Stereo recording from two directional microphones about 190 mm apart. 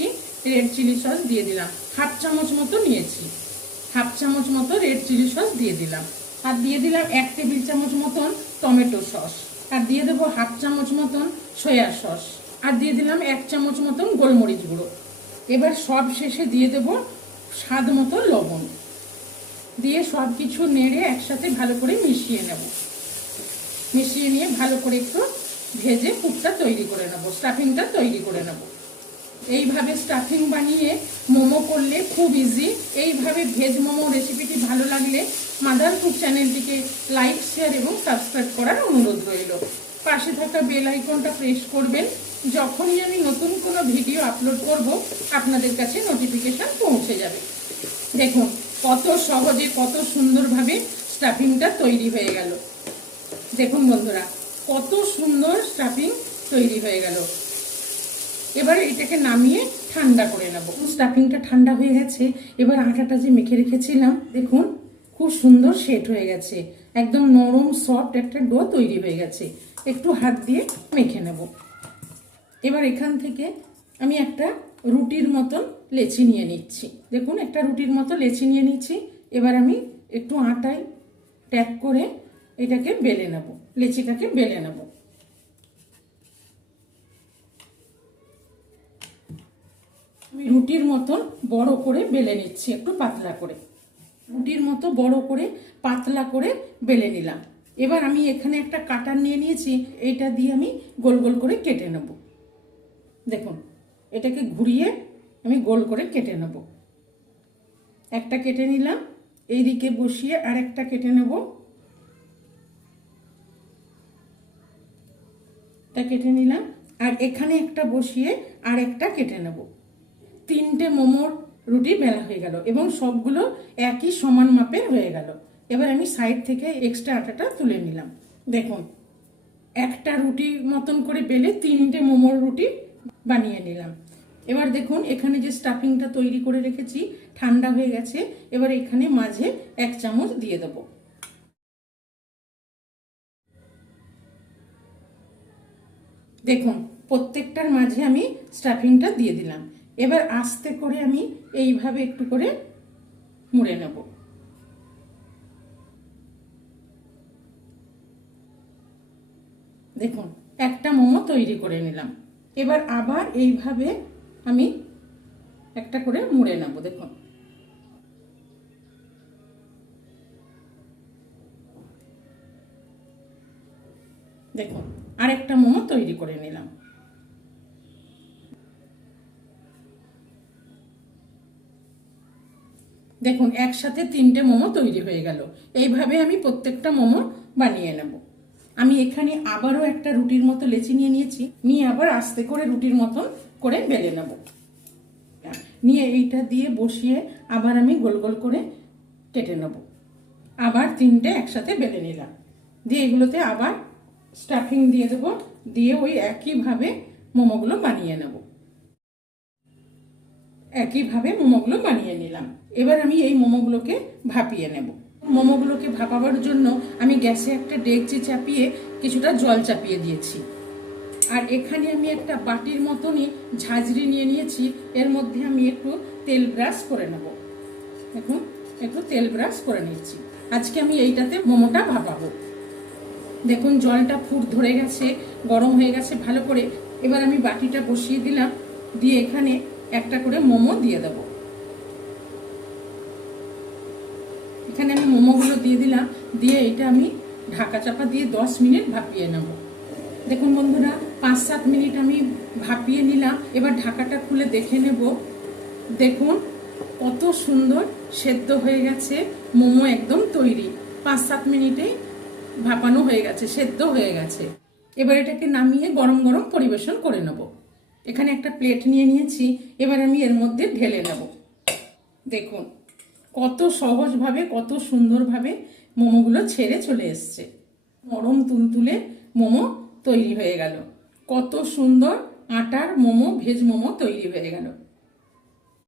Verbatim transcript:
Red chilli sauce দিয়ে দিলাম, half চামচ মতো নিয়েছি, হাফ চামচ মতো রেড চিলি সস দিয়ে দিলাম। আর দিয়ে দিলাম এক টেবিল চামচ মতন টমেটো সস, আর দিয়ে দেবো হাফ চামচ মতন সয়া সস, আর দিয়ে দিলাম এক চামচ মতন গোলমরিচ গুঁড়ো। এবার সব শেষে দিয়ে দেবো স্বাদ মতো লবণ, দিয়ে সব কিছু নেড়ে একসাথে ভালো করে মিশিয়ে নেব। মিশিয়ে নিয়ে ভালো করে একটু ভেজে পুরটা তৈরি করে নেব, স্টাফিংটা তৈরি করে নেব। এইভাবে স্টাফিং বানিয়ে মোমো করলে খুব ইজি। এইভাবে ভেজ মোমো রেসিপিটি ভালো লাগলে মাদার কুক চ্যানেলটিকে লাইক, শেয়ার এবং সাবস্ক্রাইব করার অনুরোধ রইল। পাশে থাকা বেল আইকনটা প্রেস করবেন, যখনই আমি নতুন কোনো ভিডিও আপলোড করব আপনাদের কাছে নোটিফিকেশন পৌঁছে যাবে। দেখুন কত সহজে কত সুন্দরভাবে স্টাফিংটা তৈরি হয়ে গেল। দেখুন বন্ধুরা কত সুন্দর স্টাফিং তৈরি হয়ে গেল। এবার এটাকে নামিয়ে ঠান্ডা করে নেব। স্টাফিংটা ঠান্ডা হয়ে গেছে। এবার আটাটা যে মেখে রেখেছিলাম দেখুন খুব সুন্দর সেট হয়ে গেছে, একদম নরম সফট একটা ডো তৈরি হয়ে গেছে। একটু হাত দিয়ে মেখে নেব। এবার এখান থেকে আমি একটা রুটির মতন লেচি নিয়ে নিচ্ছি। দেখুন একটা রুটির মতো লেচি নিয়ে নিচ্ছি। এবার আমি একটু আটায় ট্যাপ করে এটাকে বেলে নেব, লেচিটাকে বেলে নেব। আমি রুটির মতন বড় করে বেলে নিচ্ছি, একটু পাতলা করে। রুটির মতো বড় করে পাতলা করে বেলে নিলাম। এবার আমি এখানে একটা কাটার নিয়ে নিয়েছি, এইটা দিয়ে আমি গোল গোল করে কেটে নেব। দেখুন এটাকে ঘুরিয়ে আমি গোল করে কেটে নেব। একটা কেটে নিলাম, এইদিকে বসিয়ে আর একটা কেটে নেব। এটা কেটে নিলাম, আর এখানে একটা বসিয়ে আর একটা কেটে নেব। তিনটে মোমোর রুটি বেলা হয়ে গেল এবং সবগুলো একই সমান মাপের হয়ে গেল। এবার আমি সাইড থেকে এক্সট্রা আটাটা তুলে নিলাম। দেখুন একটা রুটি মতন করে বেলে তিনটে মোমোর রুটি বানিয়ে নিলাম। এবার দেখুন এখানে যে স্টাফিংটা তৈরি করে রেখেছি ঠান্ডা হয়ে গেছে। এবার এখানে মাঝে এক চামচ দিয়ে দেব। দেখুন প্রত্যেকটার মাঝে আমি স্টাফিংটা দিয়ে দিলাম। এবার আস্তে করে আমি এইভাবে একটু করে মুড়ে নেব। দেখুন একটা মোমো তৈরি করে নিলাম। এবার আবার এইভাবে আমি একটা করে মুড়ে নেব। দেখুন দেখুন আরেকটা মোমো তৈরি করে নিলাম। দেখুন একসাথে তিনটে মোমো তৈরি হয়ে গেল। এইভাবে আমি প্রত্যেকটা মোমো বানিয়ে নেব। আমি এখানে আবারও একটা রুটির মতো লেচি নিয়ে নিয়েছি, নিয়ে আবার আস্তে করে রুটির মতন করে বেলে নেব। নিয়ে এইটা দিয়ে বসিয়ে আবার আমি গোল গোল করে কেটে নেব। আবার তিনটে একসাথে বেলে নিলাম, দিয়ে এগুলোতে আবার স্টাফিং দিয়ে দেবো, দিয়ে ওই একইভাবে মোমোগুলো বানিয়ে নেব। একইভাবে মোমোগুলো বানিয়ে নিলাম। এবার আমি এই মোমোগুলোকে ভাপিয়ে নেব। মোমোগুলোকে ভাপাবার জন্য আমি গ্যাসে একটা ডেকচি চাপিয়ে কিছুটা জল চাপিয়ে দিয়েছি। আর এখানে আমি একটা বাটির মতনই ঝাঁঝরি নিয়ে নিয়েছি, এর মধ্যে আমি একটু তেল ব্রাশ করে নেব। দেখুন একটু তেল ব্রাশ করে নিচ্ছি। আজকে আমি এইটাতে মোমোটা ভাপাবো। দেখুন জলটা ফুট ধরে গেছে, গরম হয়ে গেছে ভালো করে। এবার আমি বাটিটা বসিয়ে দিলাম, দিয়ে এখানে একটা করে মোমো দিয়ে দেব। এখানে আমি মোমোগুলো দিয়ে দিলাম, দিয়ে এটা আমি ঢাকা চাপা দিয়ে দশ মিনিট ভাপিয়ে নেব। দেখুন বন্ধুরা পাঁচ সাত মিনিট আমি ভাপিয়ে নিলাম। এবার ঢাকাটা খুলে দেখে নেব। দেখুন কত সুন্দর সেদ্ধ হয়ে গেছে, মোমো একদম তৈরি। পাঁচ সাত মিনিটেই ভাপানো হয়ে গেছে, সেদ্ধ হয়ে গেছে। এবার এটাকে নামিয়ে গরম গরম পরিবেশন করে নেব। এখানে একটা প্লেট নিয়ে নিয়েছি, এবার আমি এর মধ্যে ঢেলে নেব। দেখুন কত সহজভাবে কত সুন্দরভাবে মোমোগুলো ছেড়ে চলে এসছে। নরম তুলতুলে মোমো তৈরি হয়ে গেল। কত সুন্দর আটার মোমো, ভেজ মোমো তৈরি হয়ে গেল।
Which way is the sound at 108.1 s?
40° right (ahead or behind).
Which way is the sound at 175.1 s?
45° right (ahead or behind).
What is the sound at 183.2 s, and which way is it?
A woman's voice, 50° right (ahead or behind).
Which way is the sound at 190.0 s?
35° right (ahead or behind).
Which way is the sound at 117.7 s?
45° right (ahead or behind).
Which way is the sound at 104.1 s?
40° right (ahead or behind).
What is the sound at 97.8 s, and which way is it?
A woman's voice, 50° right (ahead or behind).